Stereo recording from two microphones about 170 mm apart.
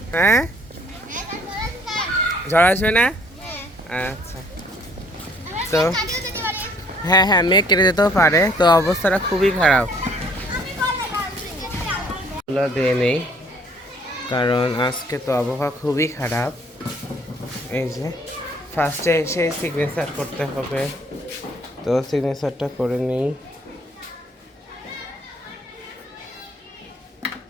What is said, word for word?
হ্যাঁ ঝড় আসবে না? আচ্ছা তো হ্যাঁ হ্যাঁ মেঘ কেটে যেতেও পারে, তো অবস্থাটা খুবই খারাপ। দিয়ে নেই কারণ আজকে তো আবহাওয়া খুবই খারাপ। এই যে ফার্স্টে এসে সিগনেচার করতে হবে, তো সিগনেচারটা করে নিই।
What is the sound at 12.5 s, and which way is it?
Speech, 5° left (ahead or behind).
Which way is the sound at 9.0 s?
5° left (ahead or behind).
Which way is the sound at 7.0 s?
25° left (ahead or behind).